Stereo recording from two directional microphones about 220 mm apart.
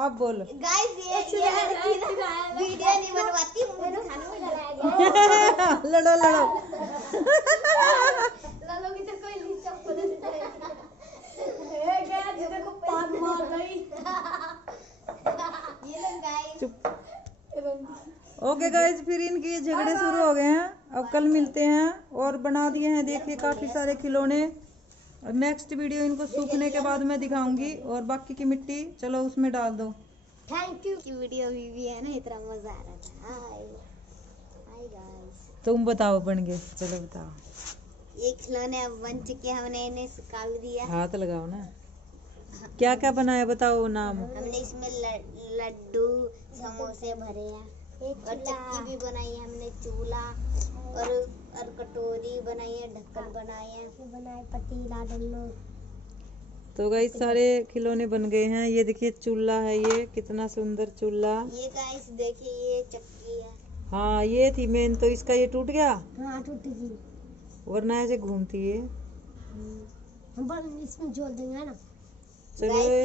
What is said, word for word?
आप बोलो गाइस, ये ये वीडियो नहीं बनवाती हूं, मुझे खाने में डराएगा। लड़ो लड़ो लड़ोगी तो कोई नहीं चप्पल दे देगा। ए गाइस तेरे को पान मार गई। ये लो गाइस, चुप। ओके गाइस, फिर इनके झगड़े शुरू हो गए हैं। अब कल मिलते हैं। और बना दिए हैं देखिए काफी सारे खिलौने। और नेक्स्ट वीडियो इनको सूखने के बाद मैं दिखाऊंगी। और बाकी की मिट्टी चलो उसमें डाल दो। थैंक यू की वीडियो भी, भी है ना, इतना मजा आ रहा था। हाय हाय गाइस, तुम बताओ बन गए? चलो बताओ। ये खिलौने अब बन चुके, हमने इन्हें सुखा दिया। हाथ लगाओ ना। क्या क्या बनाया बताओ नाम। हमने इसमें लड्डू समोसे भरे हैं, और चक्की भी बनाई है हमने, चूल्हा और और कटोरी बनाई है, ढक्कन बनाए हैं, बनाए पतीला डल्लो। तो गाइस सारे खिलौने बन गए हैं। ये देखिए चूल्हा है, ये कितना सुंदर चूल्हा। ये गाइस देखिए ये चक्की है। हाँ ये थी मेन, तो इसका ये टूट गया। हाँ टूट गई, वरना ऐसे घूमती है। हम इसमें जोड़ देंगे ना। चलो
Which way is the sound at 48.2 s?
10° right (ahead or behind).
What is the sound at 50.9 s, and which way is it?
A woman's voice, 20° right (ahead or behind).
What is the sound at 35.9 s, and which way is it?
A man's voice, 5° right (ahead or behind).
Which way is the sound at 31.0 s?
50° right (ahead or behind).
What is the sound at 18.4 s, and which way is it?
A man's voice, 5° left (ahead or behind).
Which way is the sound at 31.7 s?
30° right (ahead or behind).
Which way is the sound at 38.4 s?
35° right (ahead or behind).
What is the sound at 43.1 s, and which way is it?
Speech, 5° right (ahead or behind).